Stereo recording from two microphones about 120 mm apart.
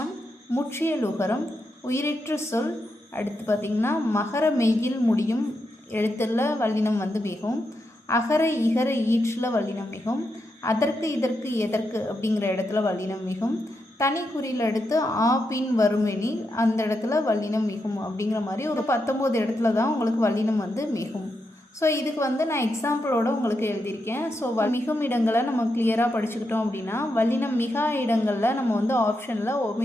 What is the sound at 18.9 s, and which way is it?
A woman's voice, 20° left (ahead or behind).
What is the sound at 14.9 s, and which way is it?
A woman's voice, 30° left (ahead or behind).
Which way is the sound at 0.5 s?
20° left (ahead or behind).